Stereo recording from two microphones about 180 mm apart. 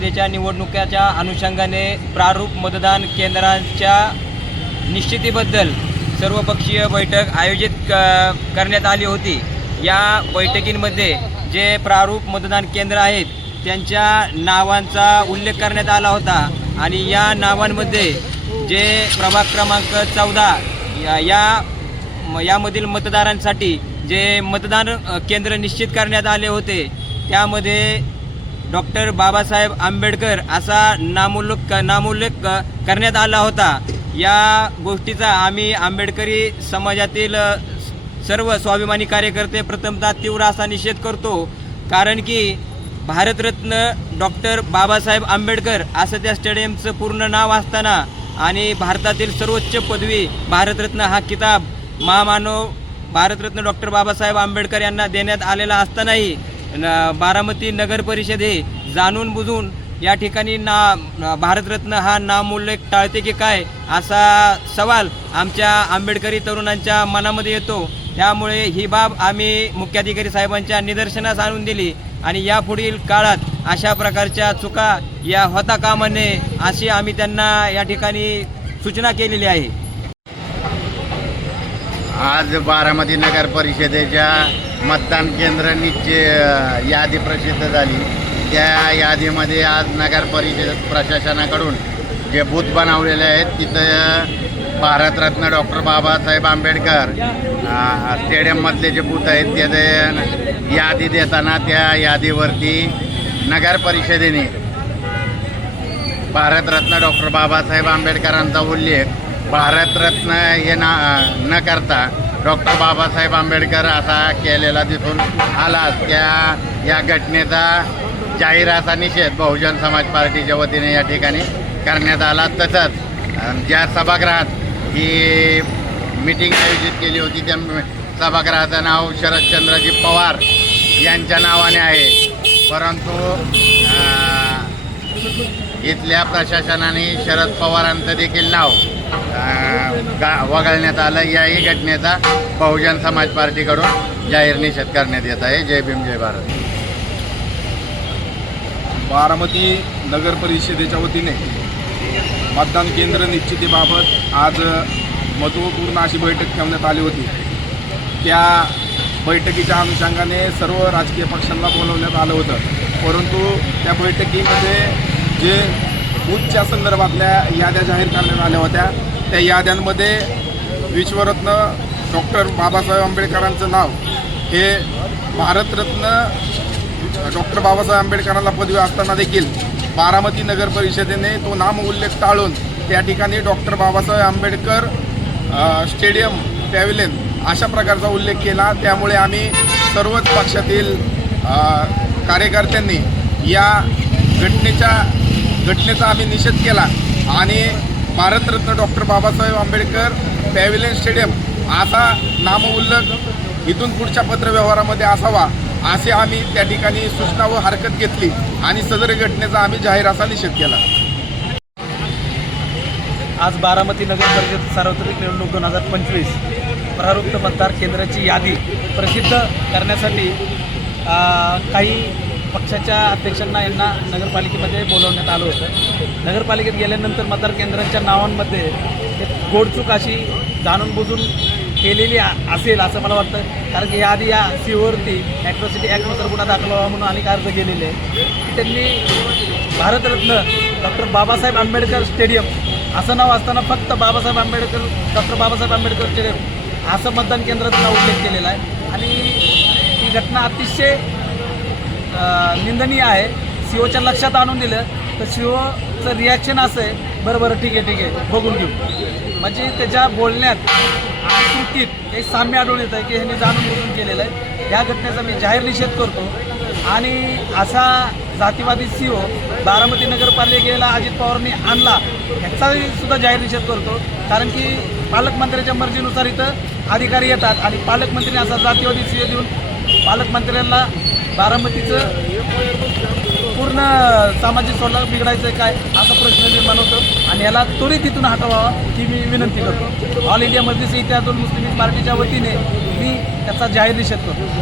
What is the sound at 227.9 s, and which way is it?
Speech, 20° right (ahead or behind).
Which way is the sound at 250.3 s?
15° right (ahead or behind).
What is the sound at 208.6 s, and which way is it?
Speech, 5° right (ahead or behind).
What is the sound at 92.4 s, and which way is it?
Speech, 5° right (ahead or behind).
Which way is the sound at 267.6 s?
15° right (ahead or behind).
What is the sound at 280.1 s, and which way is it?
Speech, 15° right (ahead or behind).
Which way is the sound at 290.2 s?
20° right (ahead or behind).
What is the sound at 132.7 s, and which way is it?
Speech, centre (ahead or behind).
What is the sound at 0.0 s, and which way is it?
Speech, centre (ahead or behind).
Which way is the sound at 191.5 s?
5° right (ahead or behind).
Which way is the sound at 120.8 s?
20° right (ahead or behind).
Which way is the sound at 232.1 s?
15° right (ahead or behind).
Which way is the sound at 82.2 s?
10° right (ahead or behind).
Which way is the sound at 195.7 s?
10° right (ahead or behind).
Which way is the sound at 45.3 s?
5° right (ahead or behind).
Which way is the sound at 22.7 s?
10° right (ahead or behind).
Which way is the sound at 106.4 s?
20° right (ahead or behind).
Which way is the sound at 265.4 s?
15° right (ahead or behind).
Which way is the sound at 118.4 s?
20° right (ahead or behind).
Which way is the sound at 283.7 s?
15° right (ahead or behind).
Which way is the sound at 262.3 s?
15° right (ahead or behind).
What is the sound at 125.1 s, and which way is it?
Speech, 25° right (ahead or behind).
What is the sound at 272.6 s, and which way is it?
Speech, 15° right (ahead or behind).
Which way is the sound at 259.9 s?
15° right (ahead or behind).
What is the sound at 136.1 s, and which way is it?
Speech, 5° right (ahead or behind).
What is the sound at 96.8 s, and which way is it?
Speech, centre (ahead or behind).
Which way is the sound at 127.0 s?
Centre (ahead or behind).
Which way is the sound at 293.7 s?
15° right (ahead or behind).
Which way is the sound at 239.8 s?
15° right (ahead or behind).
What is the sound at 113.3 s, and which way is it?
Speech, 10° right (ahead or behind).